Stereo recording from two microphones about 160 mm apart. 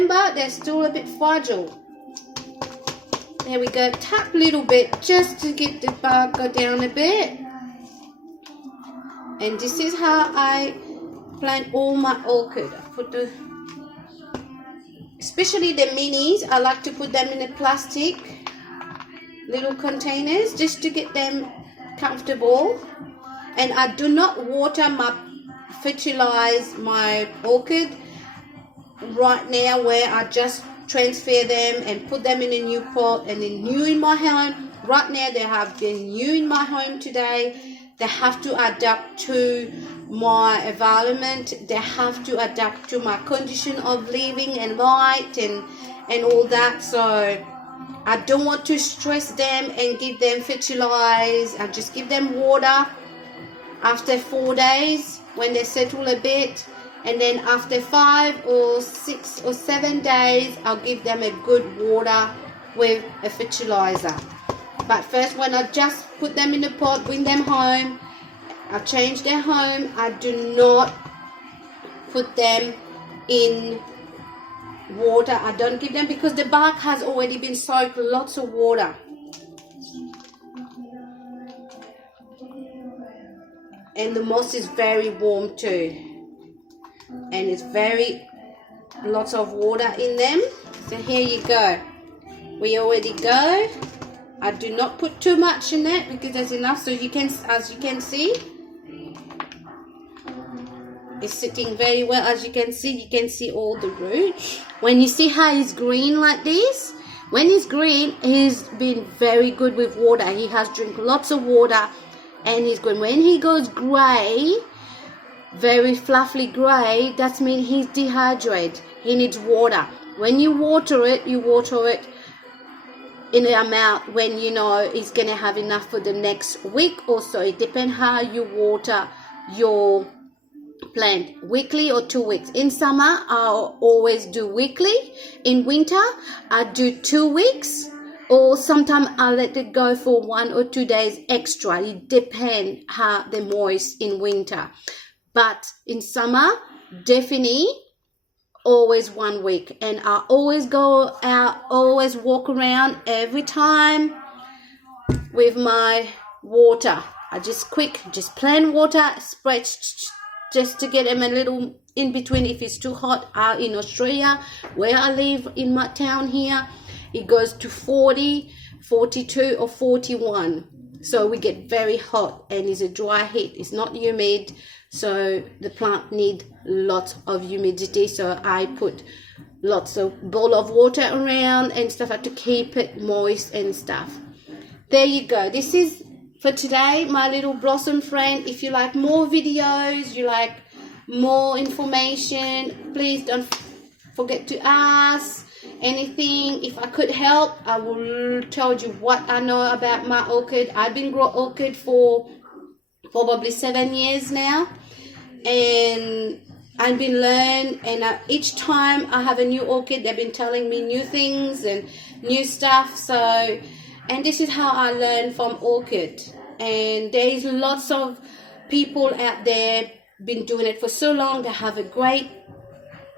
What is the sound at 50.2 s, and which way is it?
A woman's voice, 25° right (ahead or behind).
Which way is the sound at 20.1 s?
25° right (ahead or behind).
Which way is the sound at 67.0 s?
30° right (ahead or behind).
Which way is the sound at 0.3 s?
25° right (ahead or behind).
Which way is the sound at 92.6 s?
30° right (ahead or behind).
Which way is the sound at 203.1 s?
35° right (ahead or behind).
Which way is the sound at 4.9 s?
30° right (ahead or behind).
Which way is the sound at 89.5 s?
20° right (ahead or behind).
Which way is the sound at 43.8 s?
30° right (ahead or behind).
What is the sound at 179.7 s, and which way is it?
A woman's voice, 25° right (ahead or behind).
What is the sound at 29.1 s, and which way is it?
A woman's voice, 25° right (ahead or behind).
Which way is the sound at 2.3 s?
5° left (ahead or behind).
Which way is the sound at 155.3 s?
30° right (ahead or behind).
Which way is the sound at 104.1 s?
35° right (ahead or behind).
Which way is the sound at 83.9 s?
30° right (ahead or behind).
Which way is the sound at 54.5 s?
30° right (ahead or behind).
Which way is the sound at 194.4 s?
30° right (ahead or behind).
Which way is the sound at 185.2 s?
30° right (ahead or behind).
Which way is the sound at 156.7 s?
30° right (ahead or behind).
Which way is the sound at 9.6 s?
30° right (ahead or behind).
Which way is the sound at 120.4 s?
25° right (ahead or behind).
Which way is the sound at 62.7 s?
25° right (ahead or behind).